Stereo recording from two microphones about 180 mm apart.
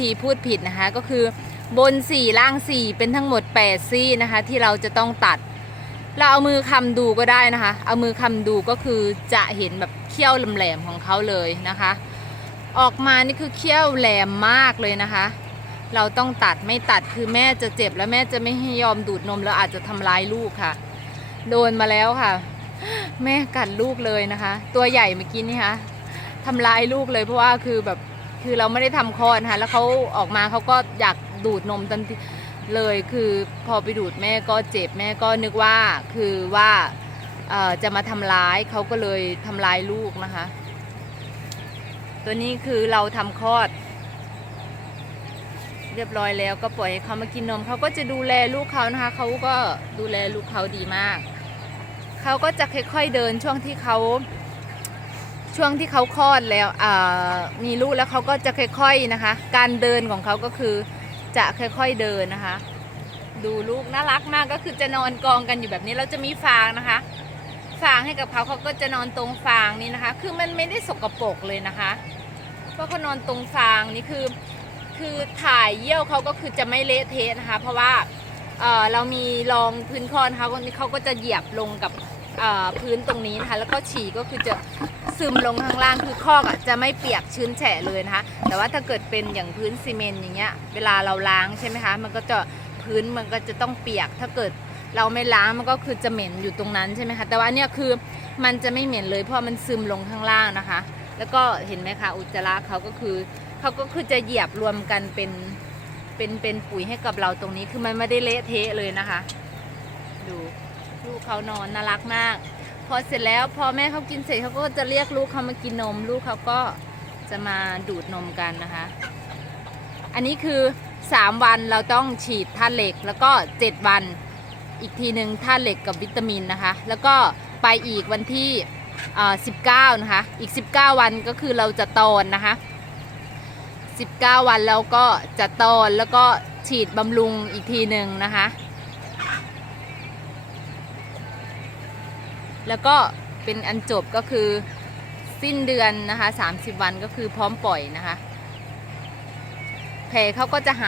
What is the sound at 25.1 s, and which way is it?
Speech, 20° left (ahead or behind).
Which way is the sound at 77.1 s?
15° left (ahead or behind).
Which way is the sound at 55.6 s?
15° left (ahead or behind).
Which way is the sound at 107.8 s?
15° left (ahead or behind).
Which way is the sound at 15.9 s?
25° left (ahead or behind).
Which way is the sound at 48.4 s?
20° left (ahead or behind).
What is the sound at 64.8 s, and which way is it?
A woman's voice, centre (ahead or behind).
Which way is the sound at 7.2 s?
5° left (ahead or behind).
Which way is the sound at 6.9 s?
30° left (ahead or behind).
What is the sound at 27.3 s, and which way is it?
Speech, 25° left (ahead or behind).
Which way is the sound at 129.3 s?
20° left (ahead or behind).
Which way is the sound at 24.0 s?
65° left (ahead or behind).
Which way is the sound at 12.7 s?
25° left (ahead or behind).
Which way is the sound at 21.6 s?
25° left (ahead or behind).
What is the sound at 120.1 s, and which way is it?
A woman's voice, 15° left (ahead or behind).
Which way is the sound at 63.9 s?
10° right (ahead or behind).